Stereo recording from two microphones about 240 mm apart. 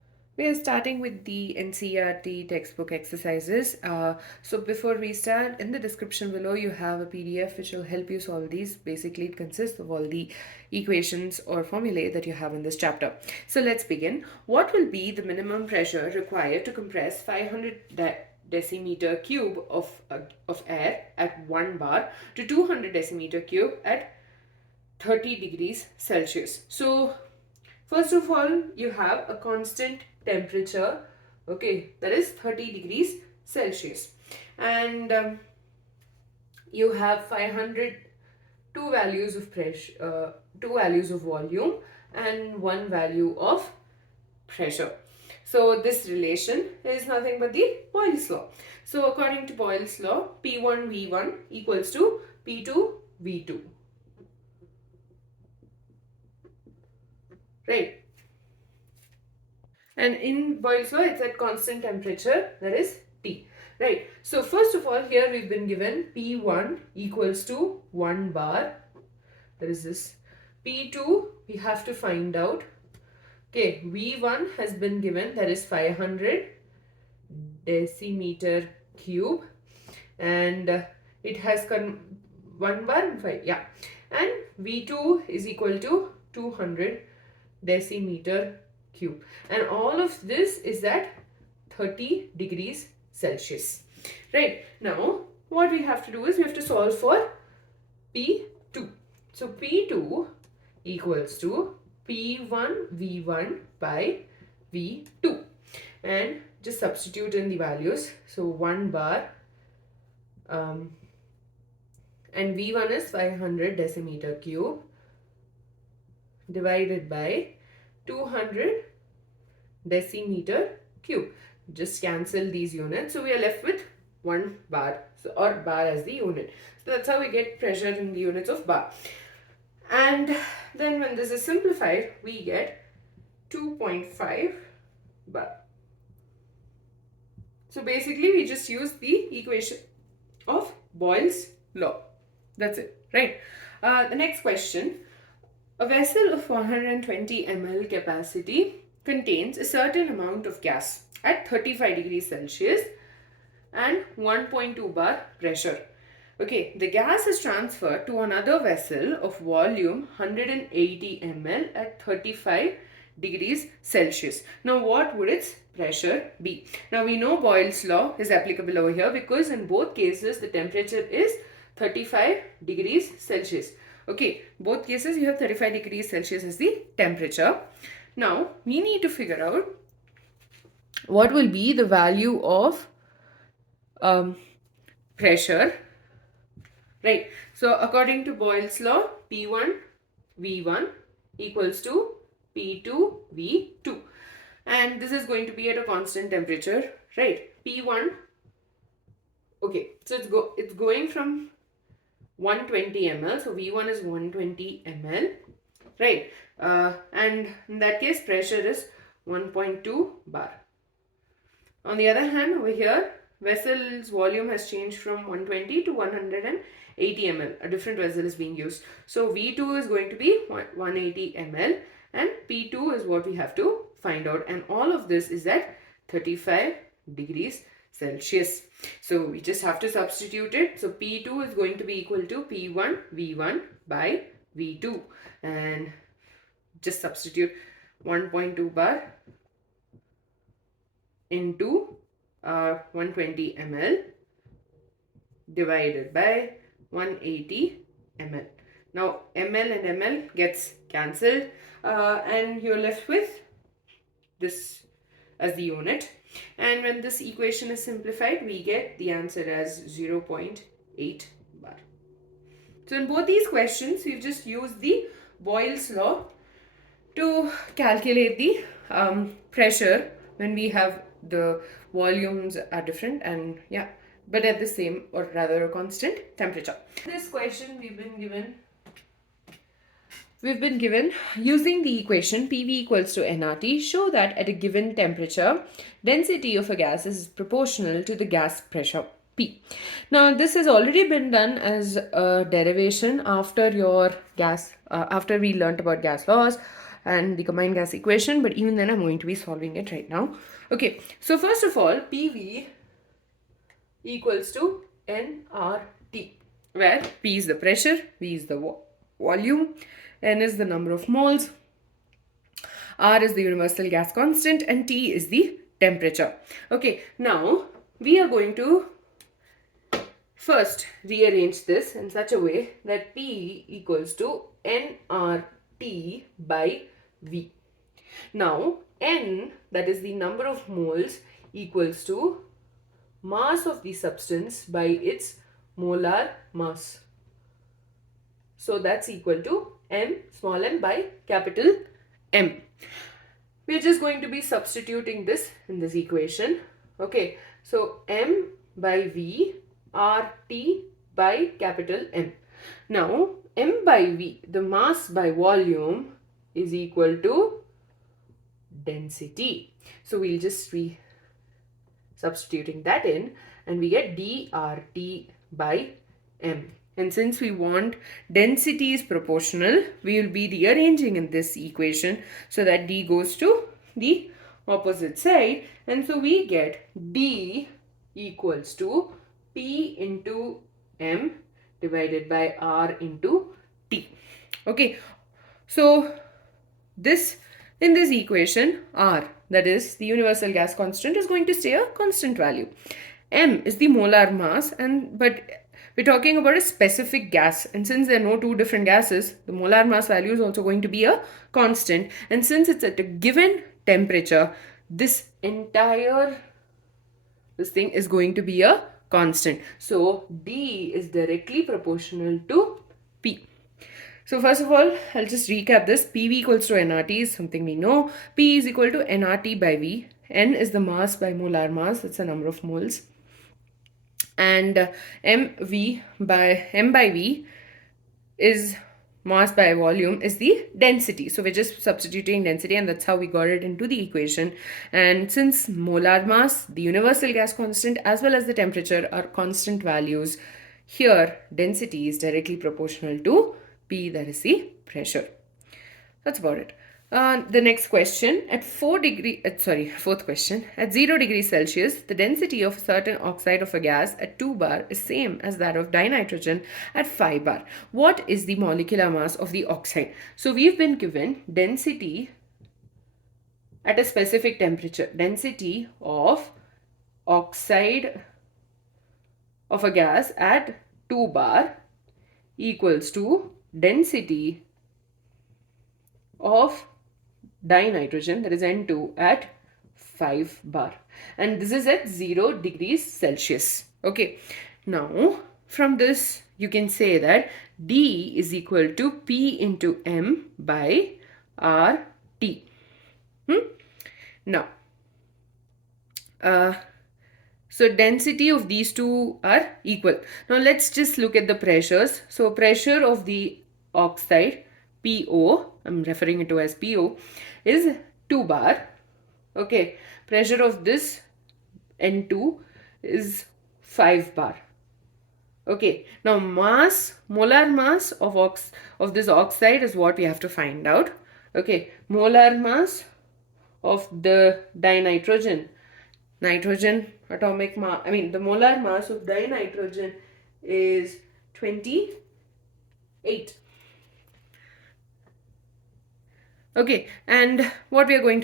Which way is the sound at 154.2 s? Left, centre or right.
Right.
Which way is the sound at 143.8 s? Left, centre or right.
Right.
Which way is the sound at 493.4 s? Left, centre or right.
Right.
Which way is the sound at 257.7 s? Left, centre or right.
Right.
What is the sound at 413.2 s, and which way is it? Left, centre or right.
Speech, right.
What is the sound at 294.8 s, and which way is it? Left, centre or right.
Speech, centre.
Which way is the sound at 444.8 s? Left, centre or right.
Right.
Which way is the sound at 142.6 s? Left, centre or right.
Right.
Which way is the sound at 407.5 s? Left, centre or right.
Right.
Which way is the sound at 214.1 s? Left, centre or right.
Right.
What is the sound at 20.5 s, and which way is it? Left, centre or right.
Speech, right.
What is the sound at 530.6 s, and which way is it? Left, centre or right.
Speech, right.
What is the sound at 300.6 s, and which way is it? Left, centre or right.
Speech, right.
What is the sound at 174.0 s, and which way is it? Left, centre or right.
A woman's voice, right.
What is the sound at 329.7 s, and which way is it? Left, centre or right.
Speech, right.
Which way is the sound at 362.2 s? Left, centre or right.
Right.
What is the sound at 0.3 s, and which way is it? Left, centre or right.
Speech, right.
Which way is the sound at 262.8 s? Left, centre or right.
Right.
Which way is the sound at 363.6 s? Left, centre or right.
Centre.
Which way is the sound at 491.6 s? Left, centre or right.
Right.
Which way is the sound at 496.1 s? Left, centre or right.
Right.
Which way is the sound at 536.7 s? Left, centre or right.
Right.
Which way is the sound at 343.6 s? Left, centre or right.
Right.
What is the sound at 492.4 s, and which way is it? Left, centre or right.
Speech, right.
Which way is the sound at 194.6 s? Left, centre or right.
Right.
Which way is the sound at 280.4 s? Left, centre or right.
Left.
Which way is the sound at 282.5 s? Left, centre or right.
Left.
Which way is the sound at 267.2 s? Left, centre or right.
Right.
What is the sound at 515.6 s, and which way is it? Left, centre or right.
Speech, right.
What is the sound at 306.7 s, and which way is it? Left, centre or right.
A woman's voice, right.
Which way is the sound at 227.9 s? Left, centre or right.
Right.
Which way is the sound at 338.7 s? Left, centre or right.
Right.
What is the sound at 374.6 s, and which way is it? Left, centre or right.
Speech, right.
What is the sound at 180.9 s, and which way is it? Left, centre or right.
Speech, centre.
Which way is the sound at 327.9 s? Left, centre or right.
Right.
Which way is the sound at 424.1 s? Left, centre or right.
Right.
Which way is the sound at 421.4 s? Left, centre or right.
Right.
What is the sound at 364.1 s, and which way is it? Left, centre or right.
A woman's voice, right.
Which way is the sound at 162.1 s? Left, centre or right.
Right.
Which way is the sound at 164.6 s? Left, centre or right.
Right.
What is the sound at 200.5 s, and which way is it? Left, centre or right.
Speech, right.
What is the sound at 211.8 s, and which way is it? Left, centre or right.
Speech, right.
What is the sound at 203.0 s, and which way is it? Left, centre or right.
Speech, right.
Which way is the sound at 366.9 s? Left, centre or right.
Right.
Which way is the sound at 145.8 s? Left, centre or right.
Right.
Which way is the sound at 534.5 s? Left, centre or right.
Right.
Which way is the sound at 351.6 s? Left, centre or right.
Right.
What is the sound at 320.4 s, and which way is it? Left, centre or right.
A woman's voice, right.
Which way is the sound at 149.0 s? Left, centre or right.
Right.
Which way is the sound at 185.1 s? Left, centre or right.
Right.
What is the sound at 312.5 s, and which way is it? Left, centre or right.
A woman's voice, right.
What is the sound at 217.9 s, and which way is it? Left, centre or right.
Speech, right.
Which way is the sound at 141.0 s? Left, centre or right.
Right.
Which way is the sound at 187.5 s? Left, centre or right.
Right.